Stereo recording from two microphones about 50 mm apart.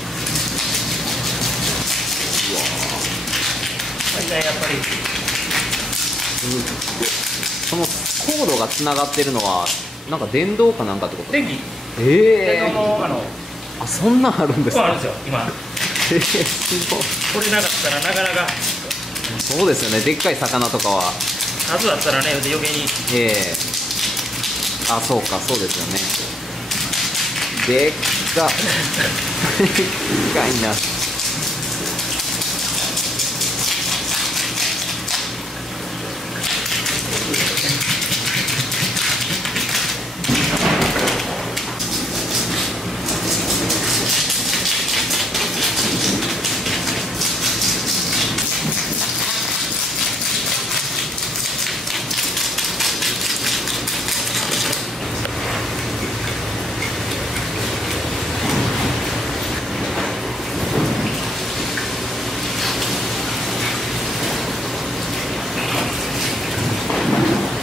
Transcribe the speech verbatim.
じゃあやっぱり、そのコードがつながってるのはなんか電動かなんかってこと？電気。ええー。のあのあそんなんあるんですか？そうあるんですよ今。えー、すごい。これなかったらなかなか。そうですよね。でっかい魚とかは。数だったらね余計に。ええー。あそうかそうですよね。でっか。でっかいな。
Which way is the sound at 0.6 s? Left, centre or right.
Centre.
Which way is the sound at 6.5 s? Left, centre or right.
Centre.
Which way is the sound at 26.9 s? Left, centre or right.
Centre.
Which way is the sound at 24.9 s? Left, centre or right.
Centre.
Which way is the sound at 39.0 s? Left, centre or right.
Centre.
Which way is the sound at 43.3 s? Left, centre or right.
Centre.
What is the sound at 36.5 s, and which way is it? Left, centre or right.
Tap, centre.